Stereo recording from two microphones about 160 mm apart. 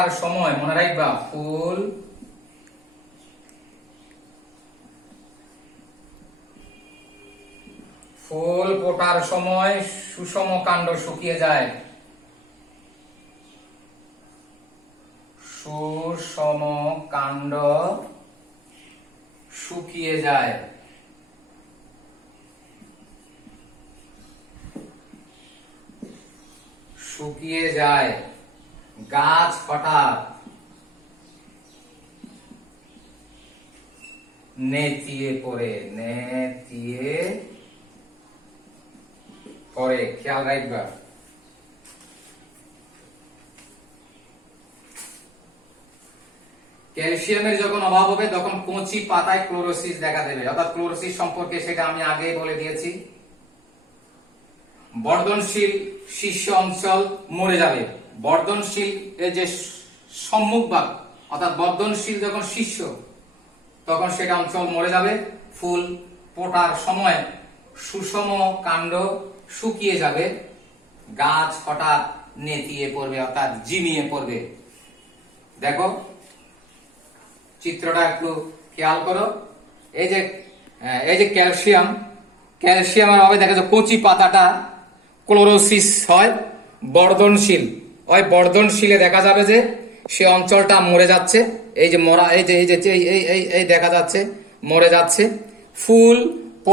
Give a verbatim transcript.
সময় মনে রাখবা ফুল ফুল ফোটার সময় সুষম কাণ্ড শুকিয়ে যায়। সুষম কাণ্ড শুকিয়ে যায়। শুকিয়ে যায় গাছ হঠাৎ নেতিয়ে পড়ে। নেতিয়ে পড়ে খেয়াল রাখবা। ক্যালসিয়ামের যখন অভাব হবে তখন কচি পাতায় ক্লোরোসিস দেখা দেবে, অর্থাৎ ক্লোরোসিস সম্পর্কে সেটা আমি আগেই বলে দিয়েছি। বর্ধনশীল শীর্ষ অঞ্চল মরে যাবে। বর্ধনশীল এর যে সম্মুখ ভাগ অর্থাৎ বর্ধনশীল যখন শীর্ষ তখন সেটা অঞ্চল মরে যাবে। ফুল ফোটার সময় সুষম কাণ্ড শুকিয়ে যাবে। গাছ হঠাৎ নেতিয়ে পড়বে অর্থাৎ ঝিমিয়ে পড়বে। দেখো চিত্রটা একটু খেয়াল করো। এই যে এই যে ক্যালসিয়াম ক্যালসিয়ামের অভাবে দেখা যায় কচি পাতাটা ক্লোরোসিস হয়। বর্ধনশীল ওই বর্ধনশীলে দেখা যাবে যে সে অঞ্চলটা মরে যাচ্ছে। এই যে মরা এই যে এই যে এই এই দেখা যাচ্ছে মরে যাচ্ছে। ফুল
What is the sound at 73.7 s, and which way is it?
Speech, 20° right (ahead or behind).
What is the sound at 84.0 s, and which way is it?
Speech, 40° right (ahead or behind).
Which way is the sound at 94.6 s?
70° right (ahead or behind).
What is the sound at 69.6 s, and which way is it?
A man's voice, centre (ahead or behind).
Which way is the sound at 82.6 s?
90° right.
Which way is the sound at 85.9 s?
65° right (ahead or behind).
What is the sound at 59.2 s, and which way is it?
A man's voice, centre (ahead or behind).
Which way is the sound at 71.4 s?
Centre (ahead or behind).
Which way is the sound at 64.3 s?
Centre (ahead or behind).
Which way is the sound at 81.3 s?
40° right (ahead or behind).